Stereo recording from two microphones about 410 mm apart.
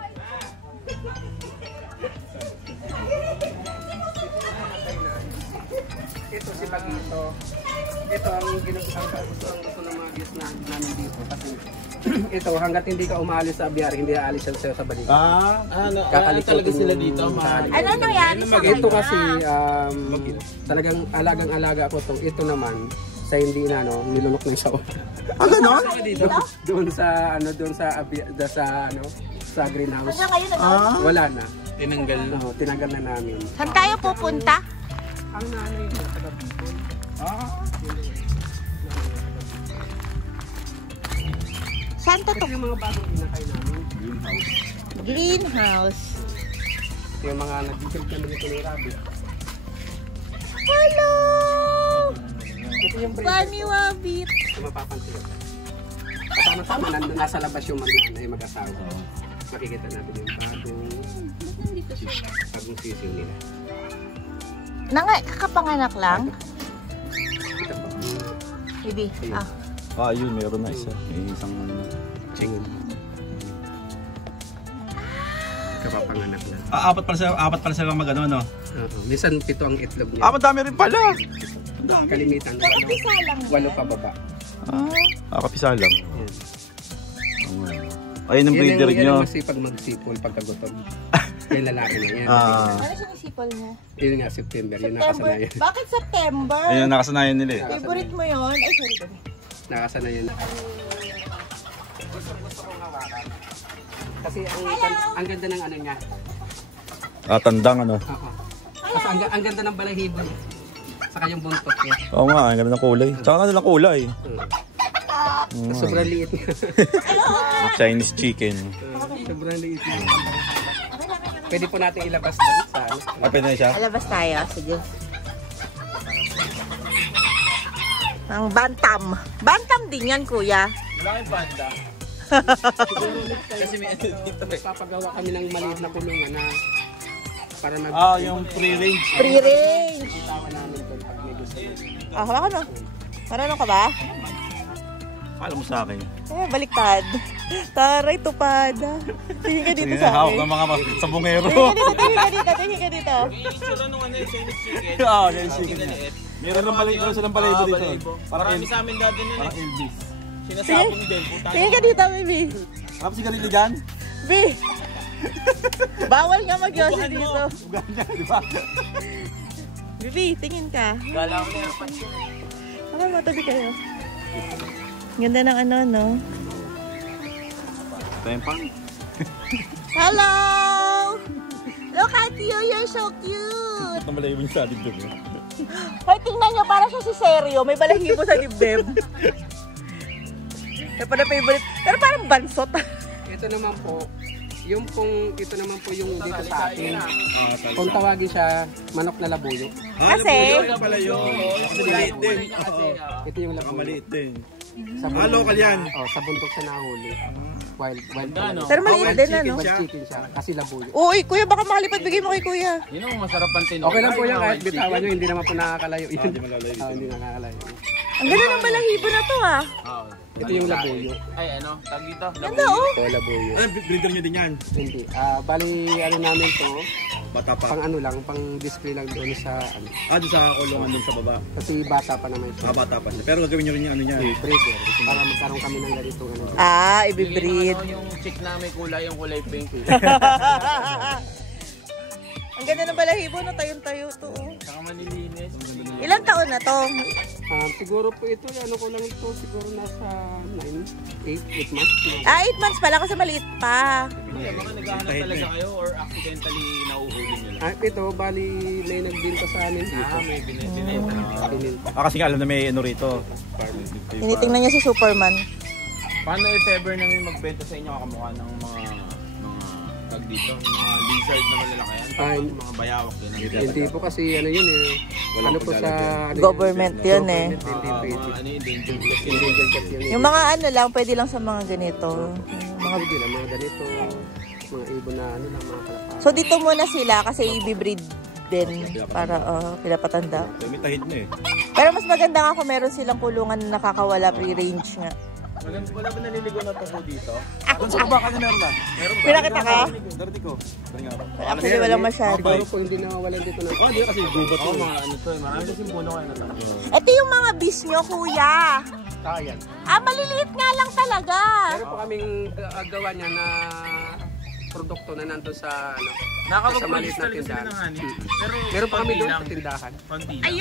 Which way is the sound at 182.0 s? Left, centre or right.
Centre.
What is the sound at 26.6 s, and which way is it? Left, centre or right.
Speech, centre.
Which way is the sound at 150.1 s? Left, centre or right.
Centre.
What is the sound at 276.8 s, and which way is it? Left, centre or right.
Speech, right.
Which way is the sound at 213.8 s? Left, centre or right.
Centre.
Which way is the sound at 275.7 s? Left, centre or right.
Centre.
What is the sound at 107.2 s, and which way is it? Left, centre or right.
A man's voice, centre.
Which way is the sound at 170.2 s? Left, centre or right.
Centre.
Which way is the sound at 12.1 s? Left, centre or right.
Centre.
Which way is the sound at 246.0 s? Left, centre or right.
Centre.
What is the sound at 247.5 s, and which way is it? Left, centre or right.
Speech, centre.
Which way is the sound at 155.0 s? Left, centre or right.
Centre.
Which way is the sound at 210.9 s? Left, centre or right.
Centre.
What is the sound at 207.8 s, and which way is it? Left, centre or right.
Speech, centre.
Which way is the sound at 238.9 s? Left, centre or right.
Centre.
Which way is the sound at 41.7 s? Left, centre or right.
Centre.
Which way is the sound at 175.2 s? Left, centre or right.
Centre.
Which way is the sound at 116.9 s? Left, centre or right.
Centre.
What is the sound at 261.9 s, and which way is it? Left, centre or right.
A woman's voice, centre.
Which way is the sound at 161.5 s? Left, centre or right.
Centre.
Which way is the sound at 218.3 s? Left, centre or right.
Centre.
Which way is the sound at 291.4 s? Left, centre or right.
Centre.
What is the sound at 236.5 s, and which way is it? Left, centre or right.
Speech, centre.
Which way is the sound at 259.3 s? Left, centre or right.
Centre.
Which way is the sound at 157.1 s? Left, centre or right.
Centre.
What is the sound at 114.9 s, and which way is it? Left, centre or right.
Chicken, centre.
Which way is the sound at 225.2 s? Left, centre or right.
Centre.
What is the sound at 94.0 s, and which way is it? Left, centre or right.
Music, centre.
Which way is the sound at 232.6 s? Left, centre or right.
Left.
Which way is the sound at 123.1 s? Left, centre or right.
Right.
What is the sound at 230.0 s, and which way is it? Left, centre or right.
Speech, left.